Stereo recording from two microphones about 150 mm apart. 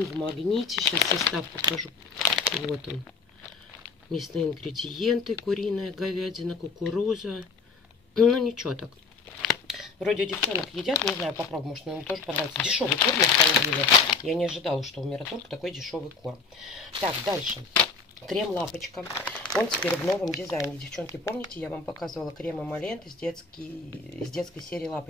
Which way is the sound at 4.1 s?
Centre (ahead or behind).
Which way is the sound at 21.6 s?
5° left (ahead or behind).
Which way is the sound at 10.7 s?
Centre (ahead or behind).